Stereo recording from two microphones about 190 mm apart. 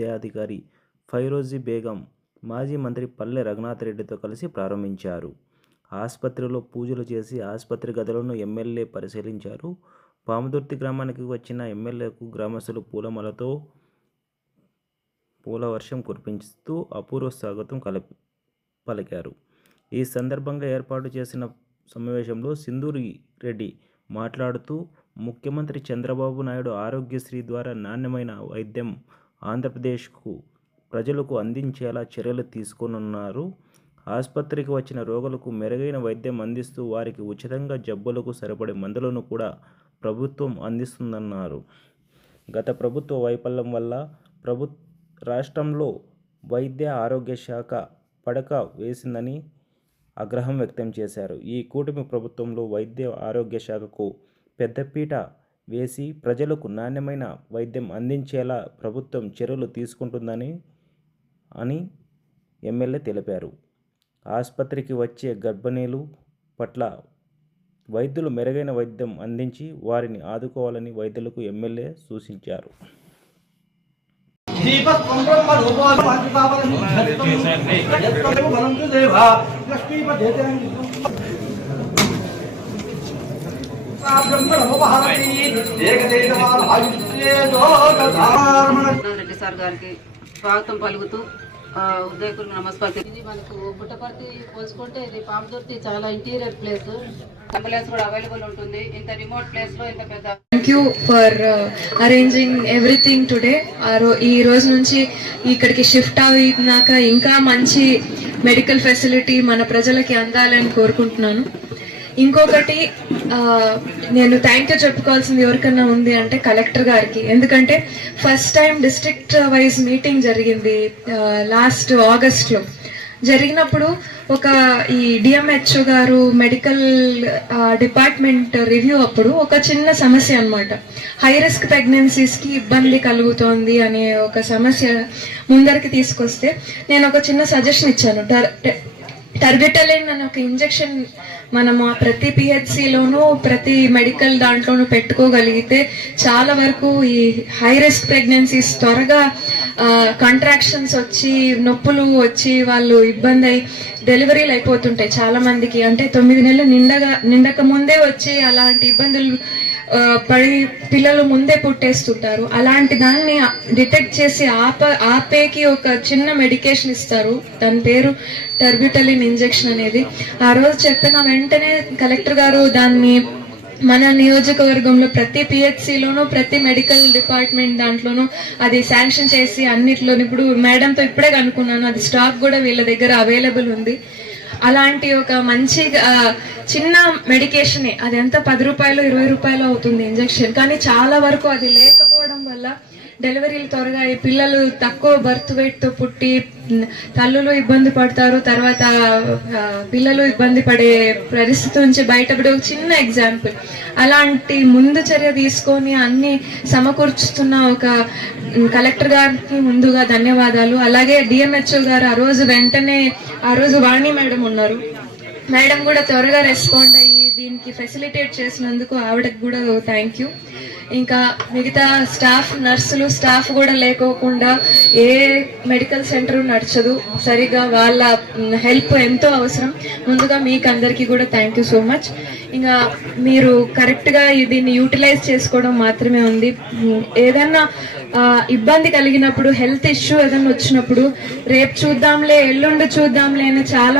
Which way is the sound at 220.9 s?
55° right (ahead or behind).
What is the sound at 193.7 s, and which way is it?
A woman's voice, 50° right (ahead or behind).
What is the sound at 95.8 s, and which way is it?
A woman's voice, 30° left (ahead or behind).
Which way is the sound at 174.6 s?
55° right (ahead or behind).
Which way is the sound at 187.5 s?
55° right (ahead or behind).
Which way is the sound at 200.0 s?
50° right (ahead or behind).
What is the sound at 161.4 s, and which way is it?
A woman's voice, 50° right (ahead or behind).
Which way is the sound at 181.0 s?
55° right (ahead or behind).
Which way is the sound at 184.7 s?
50° right (ahead or behind).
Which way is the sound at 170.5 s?
20° right (ahead or behind).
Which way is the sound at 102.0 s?
50° right (ahead or behind).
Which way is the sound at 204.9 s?
50° right (ahead or behind).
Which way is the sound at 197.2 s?
55° right (ahead or behind).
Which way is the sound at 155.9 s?
50° right (ahead or behind).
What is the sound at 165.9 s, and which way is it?
A woman's voice, 55° right (ahead or behind).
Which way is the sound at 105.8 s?
50° right (ahead or behind).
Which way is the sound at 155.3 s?
20° right (ahead or behind).